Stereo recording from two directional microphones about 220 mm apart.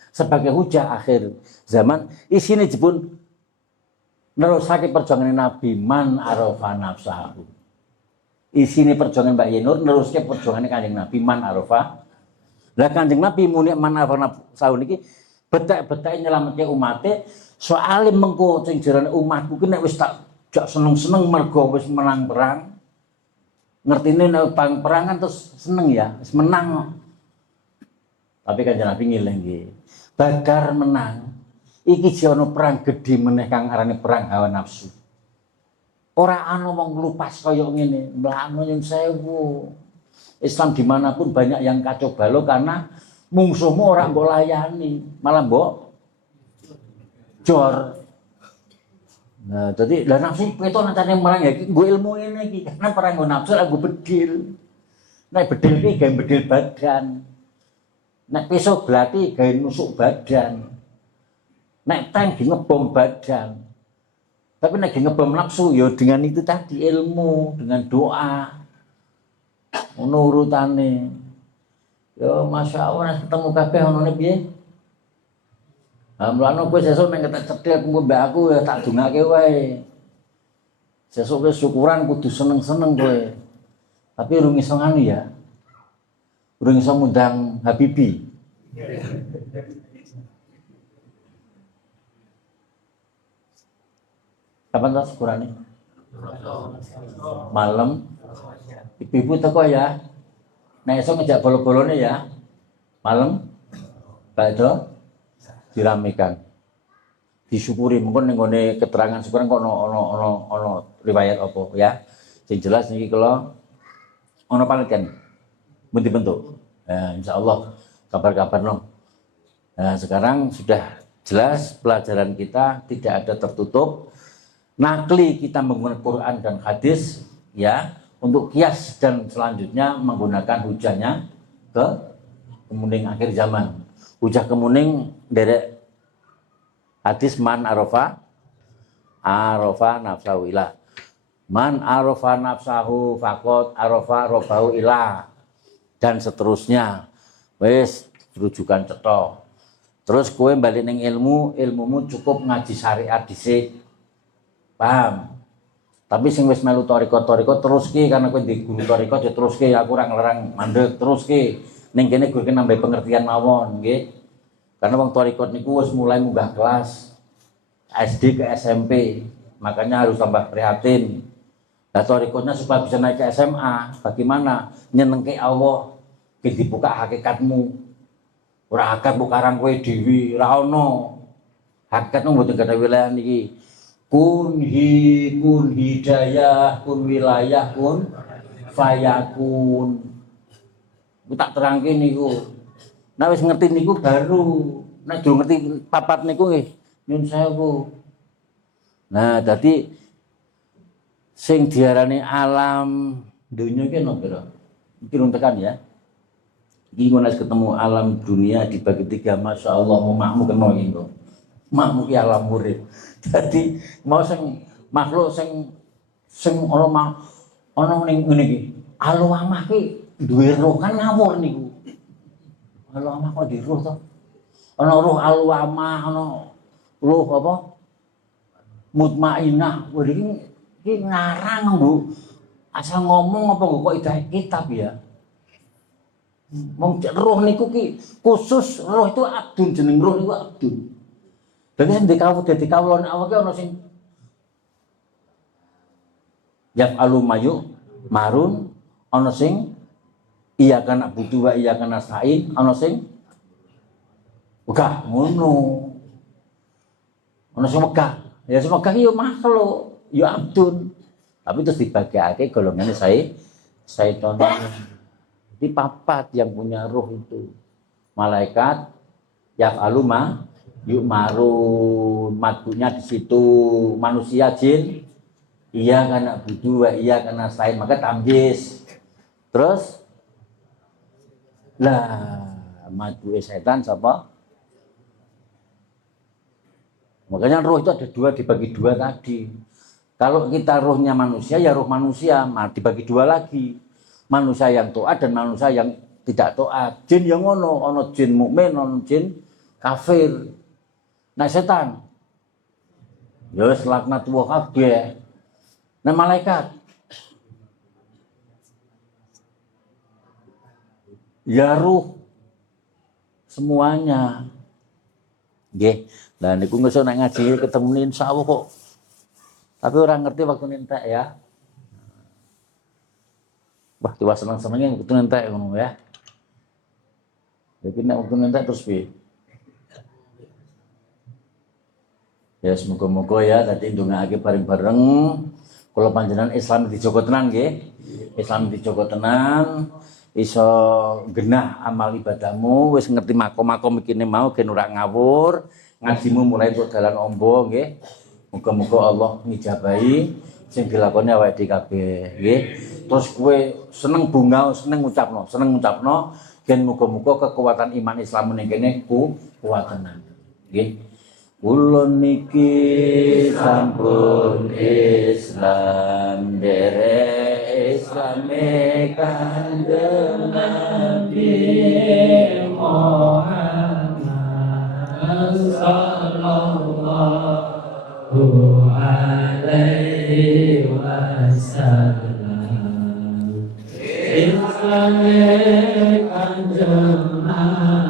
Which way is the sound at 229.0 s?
10° left (ahead or behind).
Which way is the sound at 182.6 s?
10° left (ahead or behind).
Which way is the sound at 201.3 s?
10° left (ahead or behind).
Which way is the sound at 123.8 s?
35° left (ahead or behind).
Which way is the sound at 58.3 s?
10° left (ahead or behind).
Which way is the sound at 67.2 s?
25° left (ahead or behind).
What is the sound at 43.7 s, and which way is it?
A man's voice, 20° left (ahead or behind).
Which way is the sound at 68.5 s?
10° left (ahead or behind).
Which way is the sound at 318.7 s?
5° left (ahead or behind).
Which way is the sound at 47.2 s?
10° left (ahead or behind).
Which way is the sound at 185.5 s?
20° left (ahead or behind).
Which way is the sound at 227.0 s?
25° left (ahead or behind).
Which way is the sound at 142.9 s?
30° left (ahead or behind).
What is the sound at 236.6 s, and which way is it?
Speech, 20° left (ahead or behind).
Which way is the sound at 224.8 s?
10° left (ahead or behind).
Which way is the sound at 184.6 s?
10° left (ahead or behind).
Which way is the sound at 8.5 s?
10° left (ahead or behind).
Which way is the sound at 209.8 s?
30° left (ahead or behind).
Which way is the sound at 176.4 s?
10° left (ahead or behind).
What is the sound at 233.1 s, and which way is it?
A man's voice, 35° left (ahead or behind).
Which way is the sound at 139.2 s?
10° left (ahead or behind).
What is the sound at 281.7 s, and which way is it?
A man's voice, 10° left (ahead or behind).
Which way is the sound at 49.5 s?
15° left (ahead or behind).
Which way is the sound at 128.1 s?
25° left (ahead or behind).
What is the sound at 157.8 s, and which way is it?
Speech, 10° left (ahead or behind).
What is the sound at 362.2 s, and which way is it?
Speech, 10° left (ahead or behind).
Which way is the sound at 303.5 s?
10° left (ahead or behind).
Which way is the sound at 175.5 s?
35° left (ahead or behind).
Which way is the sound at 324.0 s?
15° left (ahead or behind).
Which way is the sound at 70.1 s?
25° left (ahead or behind).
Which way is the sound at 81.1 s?
5° left (ahead or behind).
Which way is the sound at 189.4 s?
25° left (ahead or behind).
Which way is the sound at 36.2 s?
10° left (ahead or behind).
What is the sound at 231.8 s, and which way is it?
Speech, 20° left (ahead or behind).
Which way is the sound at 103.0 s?
10° left (ahead or behind).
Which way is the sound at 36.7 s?
25° left (ahead or behind).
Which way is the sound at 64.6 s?
10° left (ahead or behind).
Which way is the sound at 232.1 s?
5° left (ahead or behind).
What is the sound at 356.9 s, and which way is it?
Speech, 25° left (ahead or behind).